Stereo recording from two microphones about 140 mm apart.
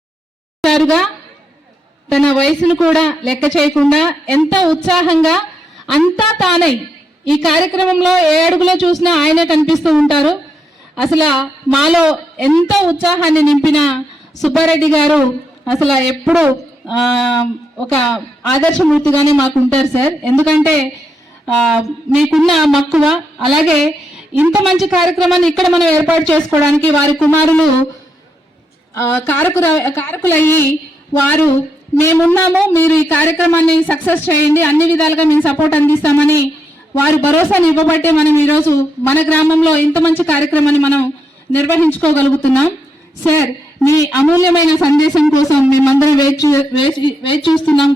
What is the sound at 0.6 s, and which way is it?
A woman's voice, 5° left (ahead or behind).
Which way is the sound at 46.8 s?
35° left (ahead or behind).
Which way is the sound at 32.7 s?
15° left (ahead or behind).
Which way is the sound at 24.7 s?
Centre (ahead or behind).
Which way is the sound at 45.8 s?
25° left (ahead or behind).